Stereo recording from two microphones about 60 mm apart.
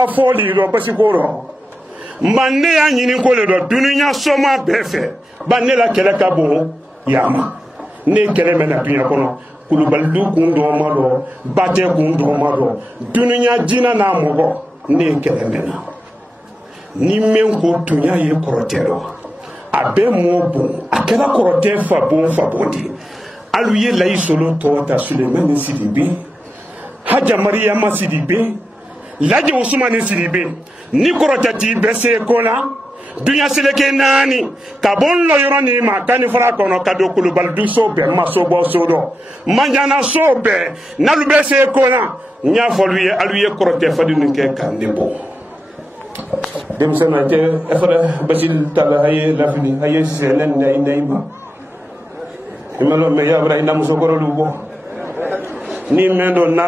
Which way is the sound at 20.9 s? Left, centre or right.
Centre.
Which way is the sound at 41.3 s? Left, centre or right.
Right.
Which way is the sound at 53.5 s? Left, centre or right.
Right.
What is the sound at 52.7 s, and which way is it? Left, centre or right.
A man's voice, right.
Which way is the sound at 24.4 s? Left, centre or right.
Right.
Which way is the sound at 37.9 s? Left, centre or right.
Right.